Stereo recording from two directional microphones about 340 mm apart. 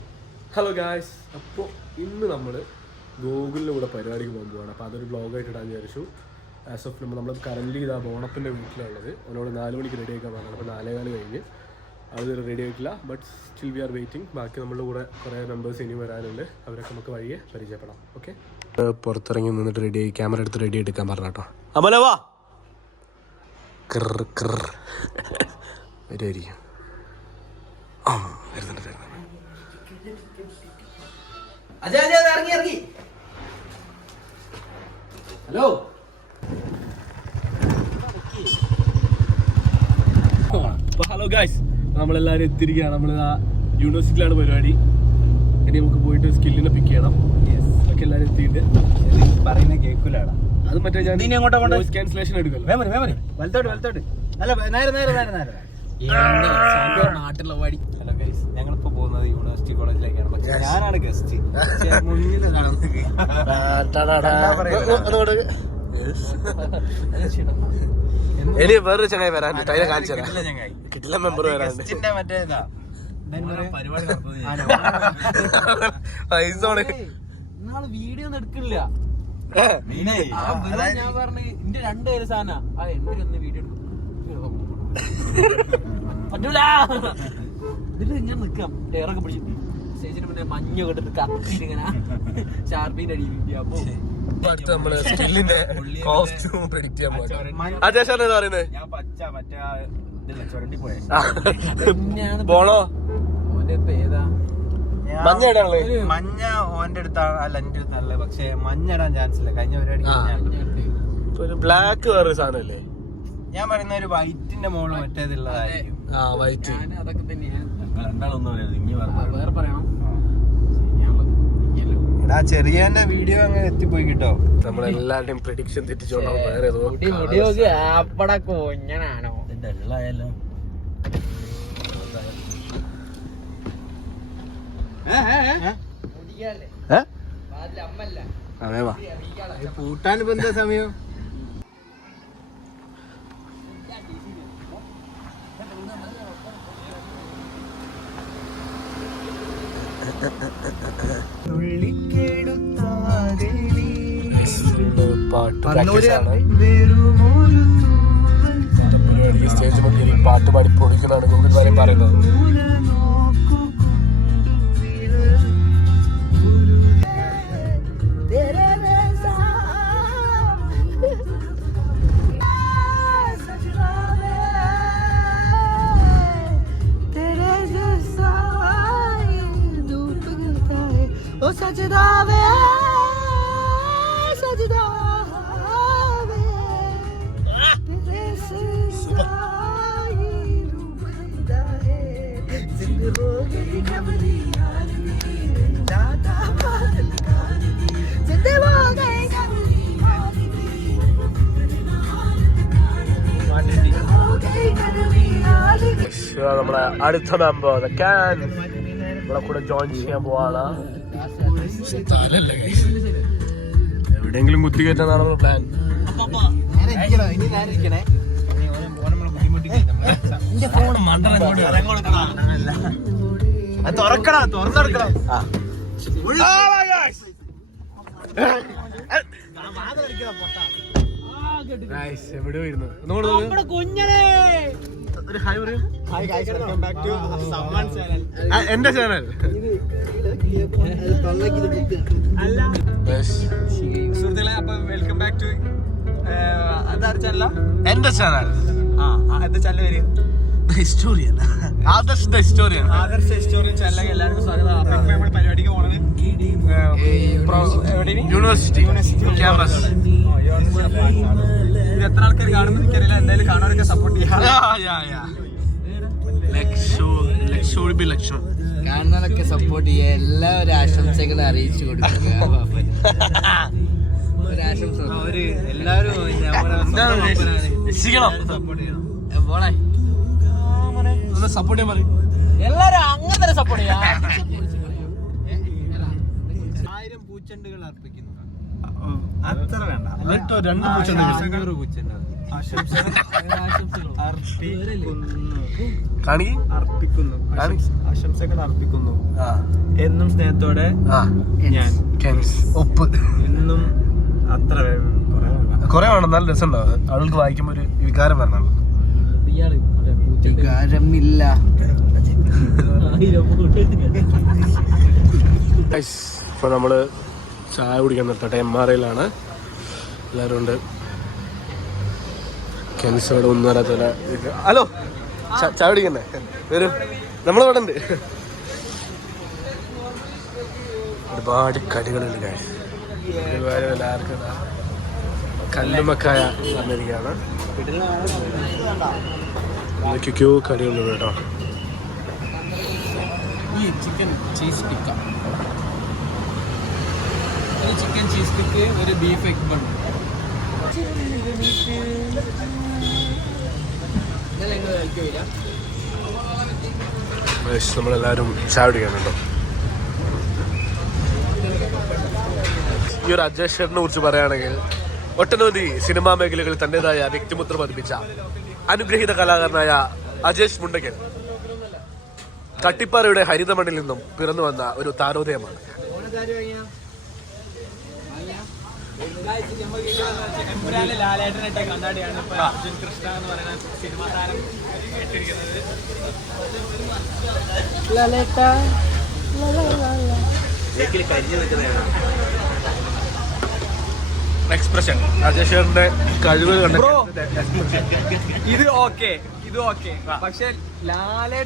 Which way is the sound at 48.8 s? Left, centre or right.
Centre.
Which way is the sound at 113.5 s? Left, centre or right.
Centre.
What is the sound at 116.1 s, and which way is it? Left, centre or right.
A man's voice, centre.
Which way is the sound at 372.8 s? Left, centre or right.
Centre.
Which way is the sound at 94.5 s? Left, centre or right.
Centre.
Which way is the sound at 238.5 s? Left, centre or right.
Centre.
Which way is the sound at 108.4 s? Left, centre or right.
Centre.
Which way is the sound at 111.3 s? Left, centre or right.
Centre.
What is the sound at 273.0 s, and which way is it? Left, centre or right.
Speech, centre.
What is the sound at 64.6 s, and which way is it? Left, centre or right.
Speech, centre.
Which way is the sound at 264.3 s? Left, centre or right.
Centre.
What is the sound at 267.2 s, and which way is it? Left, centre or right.
Music, centre.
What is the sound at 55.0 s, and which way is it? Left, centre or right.
Speech, centre.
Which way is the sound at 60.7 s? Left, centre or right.
Centre.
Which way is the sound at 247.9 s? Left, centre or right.
Centre.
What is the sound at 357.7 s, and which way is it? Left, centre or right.
Speech, centre.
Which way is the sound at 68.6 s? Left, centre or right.
Centre.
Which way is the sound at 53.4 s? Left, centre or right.
Centre.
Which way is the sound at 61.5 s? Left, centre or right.
Centre.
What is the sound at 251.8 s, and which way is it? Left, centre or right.
Speech, centre.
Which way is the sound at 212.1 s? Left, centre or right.
Centre.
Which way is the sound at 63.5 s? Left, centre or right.
Centre.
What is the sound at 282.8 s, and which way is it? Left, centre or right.
Speech, centre.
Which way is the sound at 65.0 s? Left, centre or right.
Centre.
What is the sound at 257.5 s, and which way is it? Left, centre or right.
Speech, centre.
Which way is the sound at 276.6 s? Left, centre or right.
Centre.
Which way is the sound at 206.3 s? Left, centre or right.
Centre.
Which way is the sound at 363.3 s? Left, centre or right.
Centre.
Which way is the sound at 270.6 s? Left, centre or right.
Centre.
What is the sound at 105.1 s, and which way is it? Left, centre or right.
Speech, centre.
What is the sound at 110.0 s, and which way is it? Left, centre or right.
A man's voice, centre.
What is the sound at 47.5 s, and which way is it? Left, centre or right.
Vehicle, centre.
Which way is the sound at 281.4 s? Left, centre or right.
Centre.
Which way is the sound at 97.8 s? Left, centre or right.
Centre.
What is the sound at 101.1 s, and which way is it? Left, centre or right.
A man's voice, centre.